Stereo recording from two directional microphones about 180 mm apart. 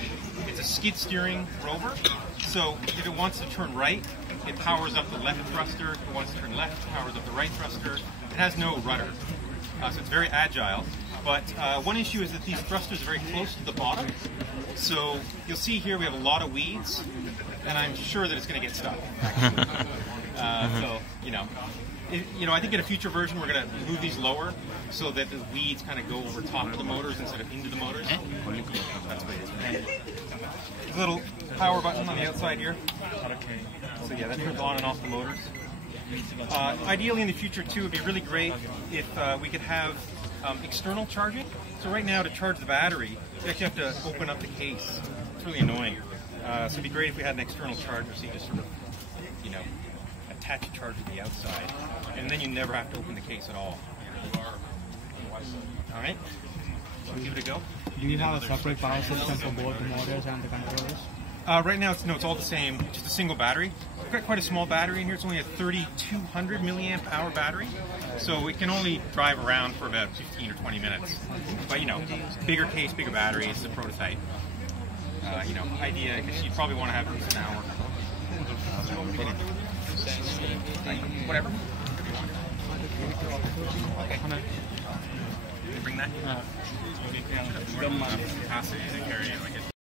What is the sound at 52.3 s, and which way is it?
Speech, 5° right (ahead or behind).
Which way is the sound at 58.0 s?
45° left (ahead or behind).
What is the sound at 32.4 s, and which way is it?
Speech, 5° right (ahead or behind).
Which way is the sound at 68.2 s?
Centre (ahead or behind).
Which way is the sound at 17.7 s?
5° left (ahead or behind).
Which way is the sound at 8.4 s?
Centre (ahead or behind).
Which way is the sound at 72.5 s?
5° right (ahead or behind).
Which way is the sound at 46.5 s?
5° right (ahead or behind).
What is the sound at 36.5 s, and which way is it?
Speech, 5° right (ahead or behind).